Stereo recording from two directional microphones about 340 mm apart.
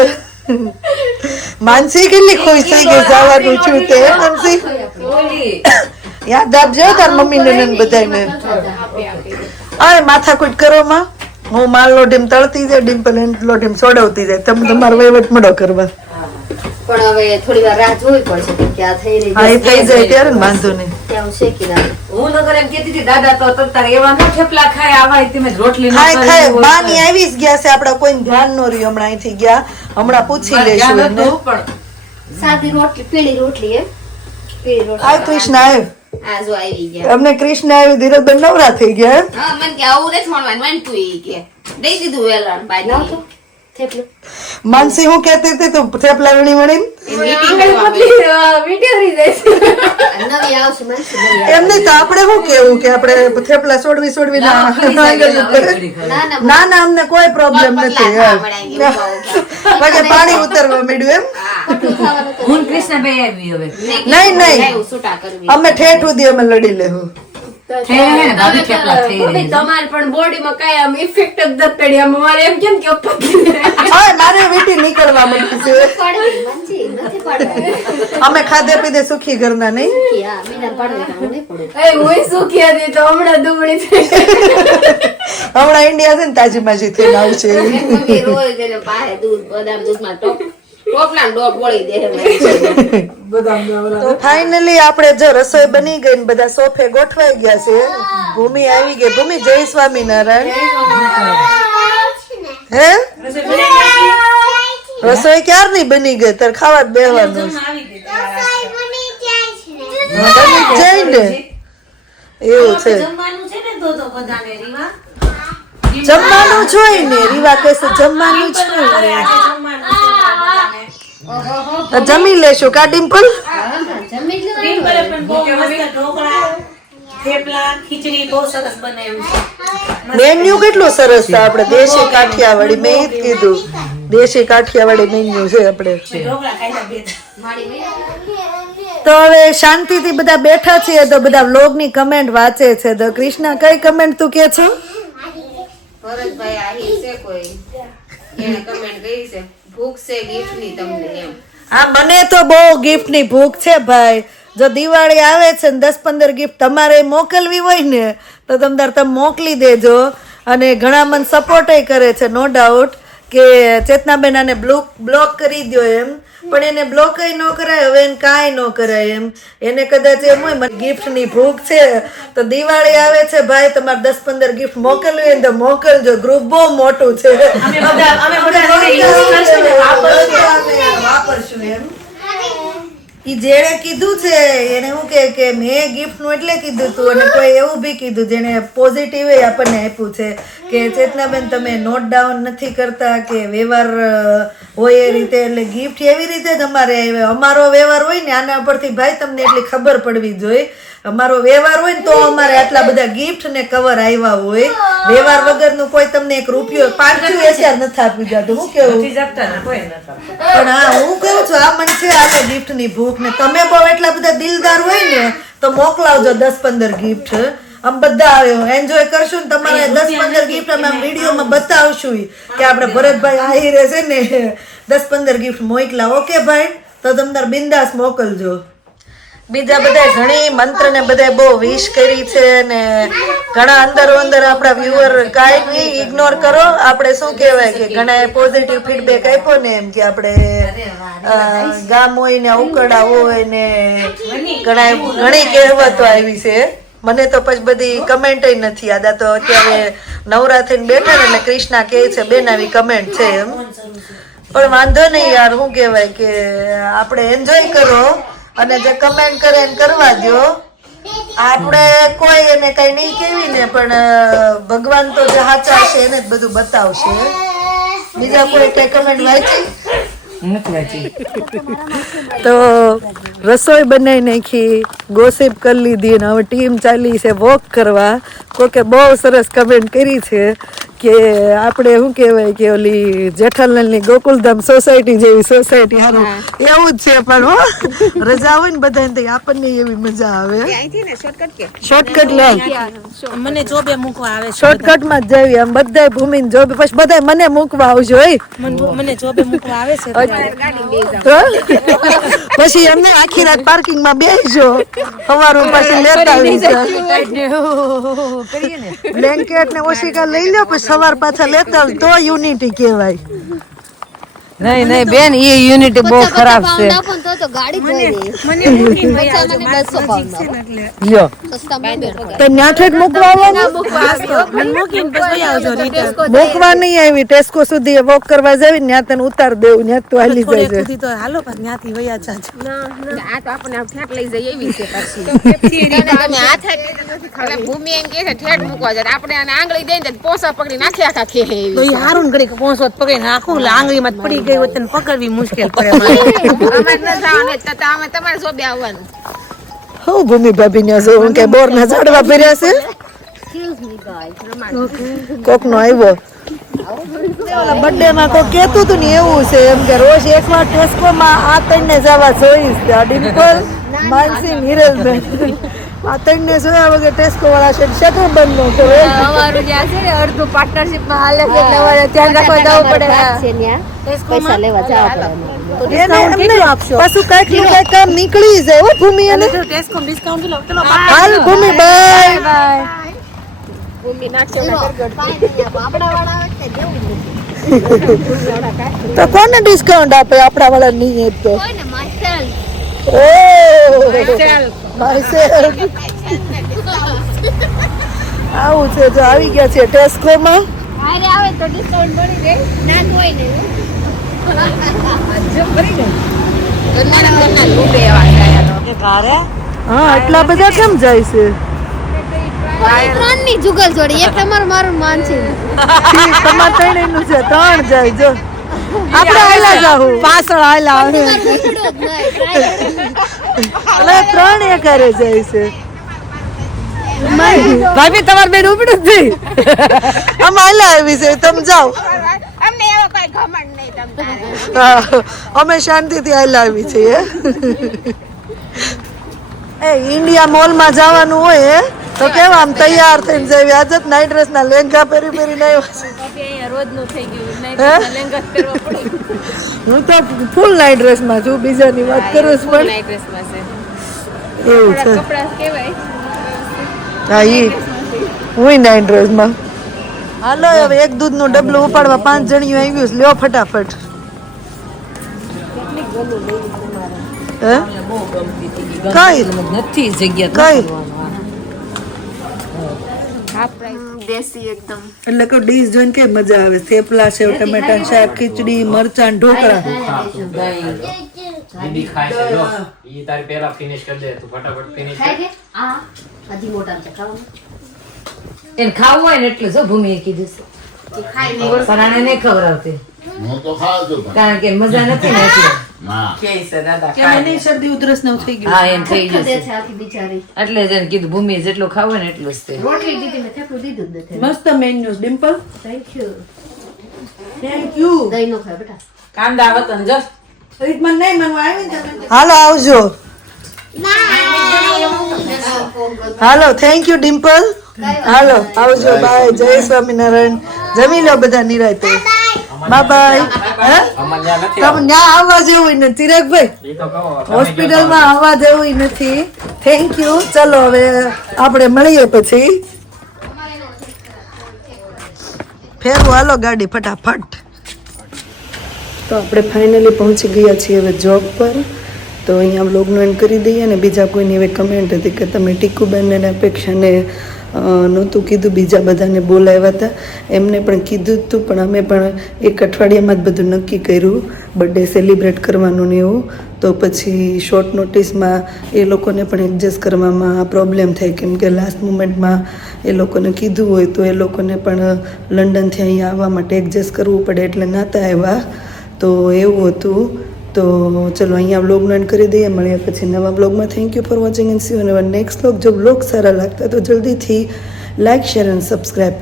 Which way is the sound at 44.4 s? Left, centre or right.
Centre.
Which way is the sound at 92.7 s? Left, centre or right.
Centre.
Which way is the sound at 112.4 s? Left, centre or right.
Centre.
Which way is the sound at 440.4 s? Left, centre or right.
Centre.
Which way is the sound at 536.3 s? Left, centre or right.
Centre.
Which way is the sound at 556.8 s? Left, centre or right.
Centre.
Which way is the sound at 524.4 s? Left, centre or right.
Centre.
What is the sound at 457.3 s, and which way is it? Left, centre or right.
A man's voice, centre.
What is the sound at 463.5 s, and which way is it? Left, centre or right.
Speech, centre.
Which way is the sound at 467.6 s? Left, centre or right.
Centre.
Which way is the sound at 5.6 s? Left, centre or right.
Centre.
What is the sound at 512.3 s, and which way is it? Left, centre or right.
Speech, centre.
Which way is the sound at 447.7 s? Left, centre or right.
Centre.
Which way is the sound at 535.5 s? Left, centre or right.
Centre.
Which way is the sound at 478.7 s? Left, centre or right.
Left.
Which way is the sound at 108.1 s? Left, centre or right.
Centre.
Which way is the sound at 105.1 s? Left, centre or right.
Centre.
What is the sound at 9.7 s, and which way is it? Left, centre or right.
A woman's voice, centre.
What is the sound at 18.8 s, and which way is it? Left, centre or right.
A woman's voice, centre.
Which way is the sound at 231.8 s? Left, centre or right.
Centre.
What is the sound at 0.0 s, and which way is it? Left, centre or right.
Laughter, centre.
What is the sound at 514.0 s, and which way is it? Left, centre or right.
Child singing, centre.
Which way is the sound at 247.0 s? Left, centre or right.
Centre.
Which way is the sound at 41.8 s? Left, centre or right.
Centre.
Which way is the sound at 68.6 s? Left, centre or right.
Centre.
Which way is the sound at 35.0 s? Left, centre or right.
Centre.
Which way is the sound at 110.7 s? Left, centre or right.
Centre.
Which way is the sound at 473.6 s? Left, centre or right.
Left.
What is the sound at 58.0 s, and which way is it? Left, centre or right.
Speech, centre.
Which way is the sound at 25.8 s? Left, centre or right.
Centre.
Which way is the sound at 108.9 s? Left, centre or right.
Centre.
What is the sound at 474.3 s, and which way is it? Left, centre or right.
Speech, centre.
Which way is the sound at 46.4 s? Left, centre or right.
Centre.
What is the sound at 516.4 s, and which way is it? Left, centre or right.
A woman's voice, centre.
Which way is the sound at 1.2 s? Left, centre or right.
Centre.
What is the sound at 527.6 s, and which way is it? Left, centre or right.
A woman's voice, centre.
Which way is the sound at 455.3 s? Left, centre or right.
Centre.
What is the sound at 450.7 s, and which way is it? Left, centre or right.
A man's voice, centre.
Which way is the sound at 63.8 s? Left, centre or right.
Centre.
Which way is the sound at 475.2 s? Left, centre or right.
Left.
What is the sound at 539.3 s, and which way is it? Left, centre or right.
A woman's voice, centre.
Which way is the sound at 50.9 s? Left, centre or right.
Centre.